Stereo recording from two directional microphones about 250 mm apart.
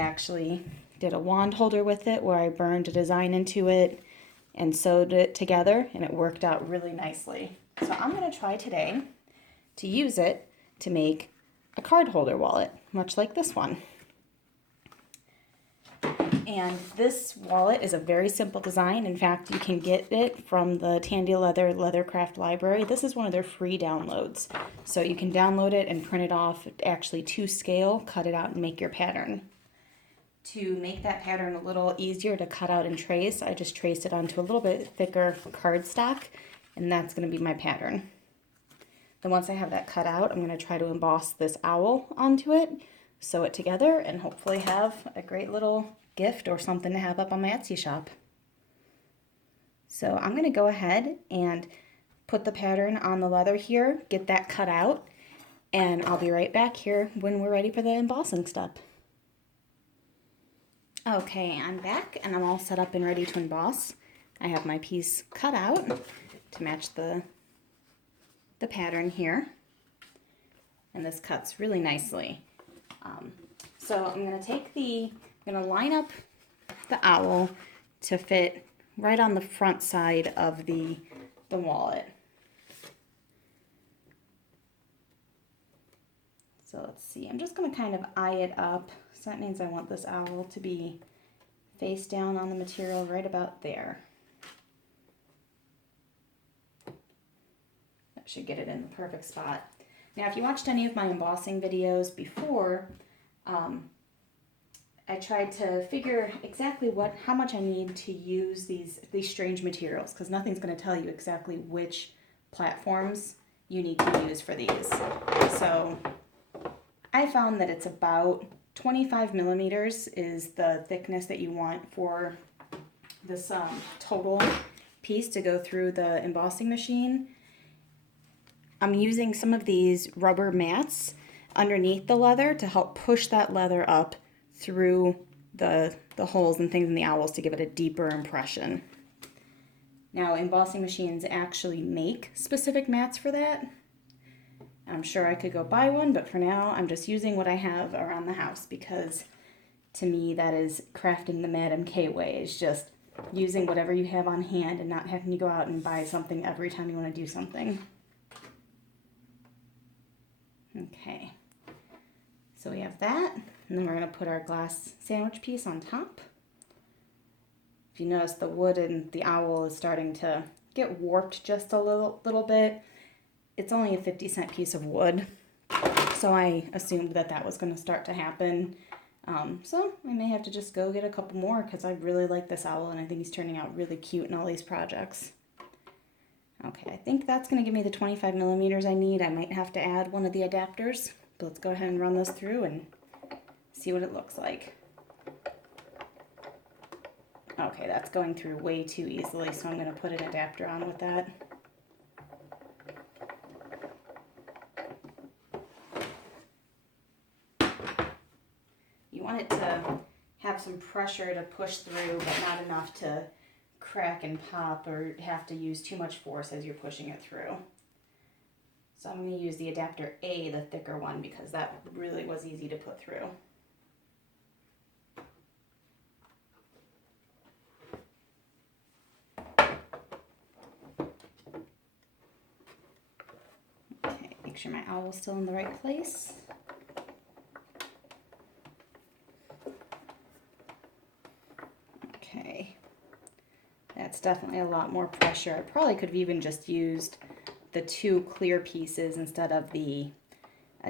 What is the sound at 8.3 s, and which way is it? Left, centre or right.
A woman's voice, left.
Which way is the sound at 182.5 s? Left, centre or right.
Left.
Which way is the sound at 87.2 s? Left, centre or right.
Left.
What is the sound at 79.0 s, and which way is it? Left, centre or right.
Speech, left.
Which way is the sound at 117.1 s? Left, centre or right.
Left.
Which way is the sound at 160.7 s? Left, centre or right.
Left.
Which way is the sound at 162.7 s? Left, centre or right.
Left.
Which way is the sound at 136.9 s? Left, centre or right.
Left.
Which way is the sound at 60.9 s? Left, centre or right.
Left.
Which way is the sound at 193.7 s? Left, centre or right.
Left.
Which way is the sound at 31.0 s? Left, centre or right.
Left.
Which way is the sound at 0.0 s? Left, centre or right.
Left.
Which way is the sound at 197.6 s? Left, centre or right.
Left.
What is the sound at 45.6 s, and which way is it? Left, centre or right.
Speech, left.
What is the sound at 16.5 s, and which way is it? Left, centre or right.
A woman's voice, left.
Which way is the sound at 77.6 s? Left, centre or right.
Left.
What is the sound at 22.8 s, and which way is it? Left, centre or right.
Speech, left.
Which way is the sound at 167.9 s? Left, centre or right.
Left.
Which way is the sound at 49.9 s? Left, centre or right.
Left.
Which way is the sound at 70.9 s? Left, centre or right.
Left.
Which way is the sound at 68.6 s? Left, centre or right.
Left.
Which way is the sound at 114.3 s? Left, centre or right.
Left.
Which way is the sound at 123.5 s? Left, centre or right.
Left.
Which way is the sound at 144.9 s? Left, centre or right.
Left.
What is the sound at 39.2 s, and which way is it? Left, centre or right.
Speech, left.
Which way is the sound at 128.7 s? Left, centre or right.
Left.